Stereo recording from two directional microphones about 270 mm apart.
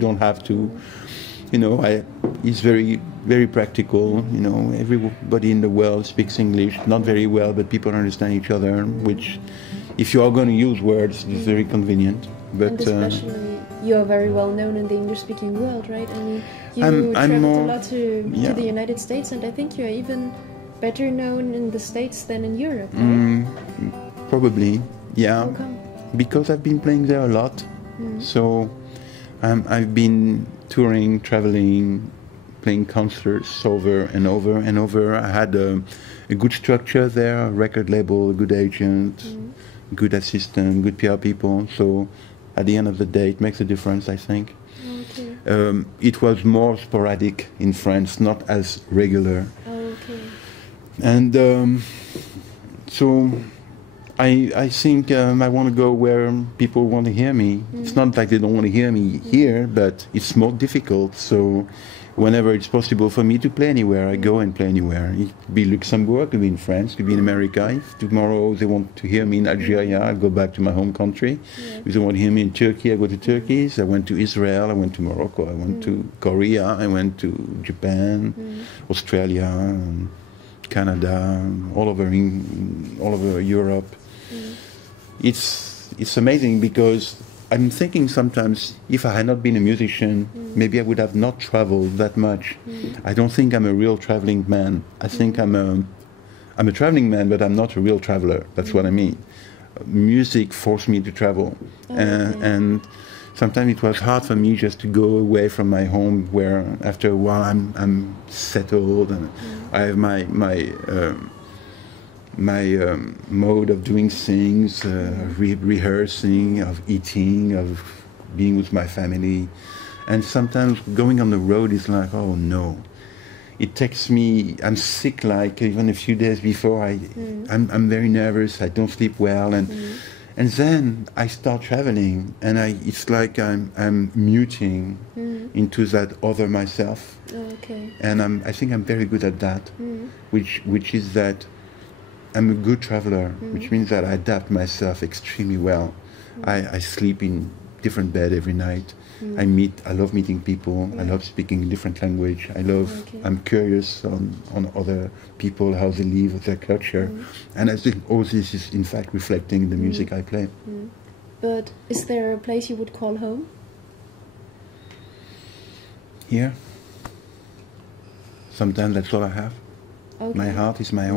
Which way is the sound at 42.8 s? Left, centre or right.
Left.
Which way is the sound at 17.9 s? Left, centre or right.
Right.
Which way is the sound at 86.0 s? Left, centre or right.
Left.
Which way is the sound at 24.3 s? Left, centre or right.
Left.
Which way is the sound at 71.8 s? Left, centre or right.
Left.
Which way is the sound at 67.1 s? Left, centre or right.
Left.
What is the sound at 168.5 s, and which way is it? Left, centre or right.
Speech, left.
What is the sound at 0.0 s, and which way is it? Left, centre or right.
Speech, left.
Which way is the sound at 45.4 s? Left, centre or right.
Left.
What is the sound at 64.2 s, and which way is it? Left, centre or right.
Speech, left.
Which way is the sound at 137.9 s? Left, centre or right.
Left.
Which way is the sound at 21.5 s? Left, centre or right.
Right.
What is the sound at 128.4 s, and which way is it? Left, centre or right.
Speech, left.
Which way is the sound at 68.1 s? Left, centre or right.
Left.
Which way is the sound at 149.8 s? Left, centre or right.
Left.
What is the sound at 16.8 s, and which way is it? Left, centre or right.
Speech, left.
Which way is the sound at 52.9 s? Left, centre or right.
Left.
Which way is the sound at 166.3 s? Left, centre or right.
Left.